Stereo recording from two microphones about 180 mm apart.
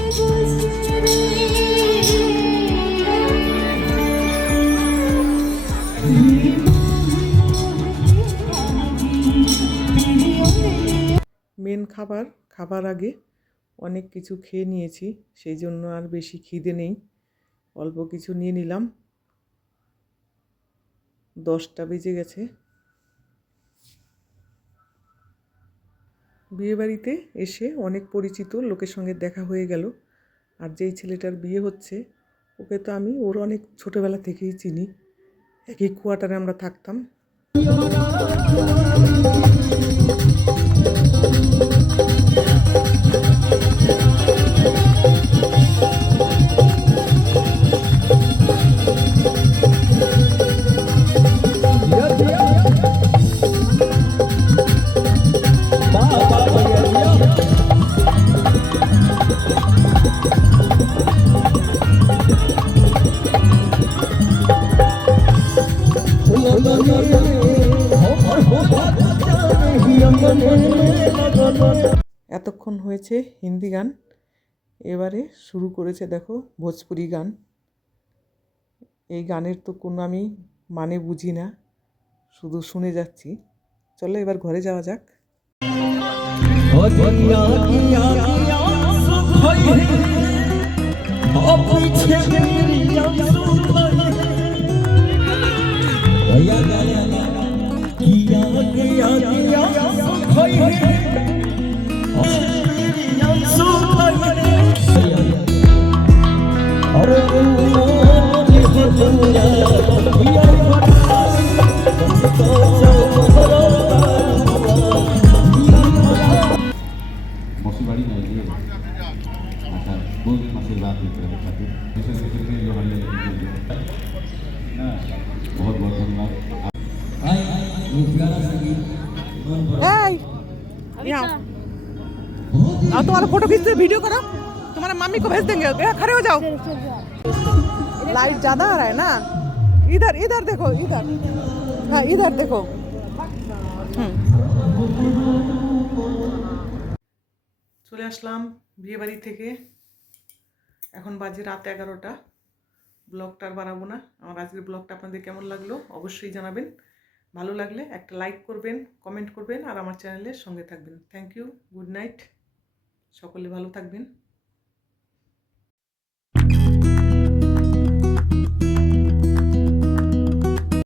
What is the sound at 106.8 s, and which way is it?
Music, centre (ahead or behind).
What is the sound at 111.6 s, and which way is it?
Music, centre (ahead or behind).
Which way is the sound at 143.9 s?
Centre (ahead or behind).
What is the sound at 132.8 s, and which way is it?
Speech, 5° right (ahead or behind).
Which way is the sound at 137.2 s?
30° right (ahead or behind).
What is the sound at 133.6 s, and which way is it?
Speech, 35° right (ahead or behind).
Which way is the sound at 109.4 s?
40° right (ahead or behind).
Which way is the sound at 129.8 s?
20° right (ahead or behind).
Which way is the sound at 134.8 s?
5° left (ahead or behind).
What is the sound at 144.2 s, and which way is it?
Vehicle, 10° left (ahead or behind).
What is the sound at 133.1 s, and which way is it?
Speech, 15° right (ahead or behind).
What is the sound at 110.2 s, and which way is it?
Music, 30° right (ahead or behind).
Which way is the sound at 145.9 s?
5° left (ahead or behind).